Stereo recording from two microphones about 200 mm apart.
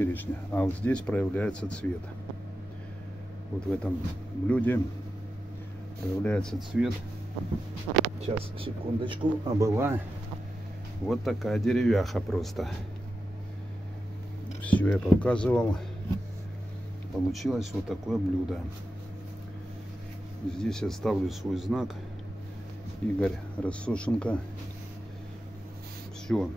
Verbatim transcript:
А вот здесь проявляется цвет. Вот в этом блюде проявляется цвет. Сейчас, секундочку. А была вот такая деревяха просто. Все я показывал. Получилось вот такое блюдо. Здесь я ставлю свой знак. Игорь Рассошенко. Все.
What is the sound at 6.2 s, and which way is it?
Speech, 5° left (ahead or behind).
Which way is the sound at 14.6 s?
5° left (ahead or behind).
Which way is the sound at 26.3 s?
5° left (ahead or behind).